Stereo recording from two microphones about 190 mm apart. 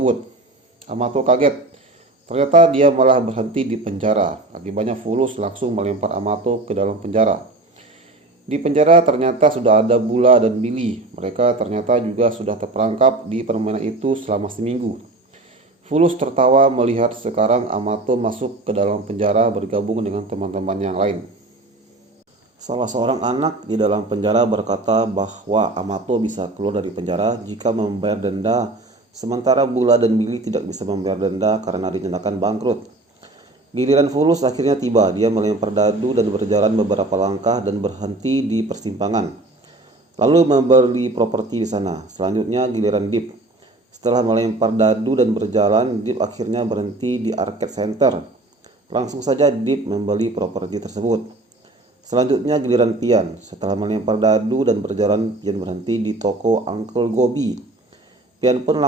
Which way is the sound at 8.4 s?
35° right (ahead or behind).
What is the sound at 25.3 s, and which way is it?
A man's voice, 35° right (ahead or behind).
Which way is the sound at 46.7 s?
20° right (ahead or behind).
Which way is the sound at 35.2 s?
35° right (ahead or behind).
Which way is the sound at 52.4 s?
35° right (ahead or behind).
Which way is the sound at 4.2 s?
45° right (ahead or behind).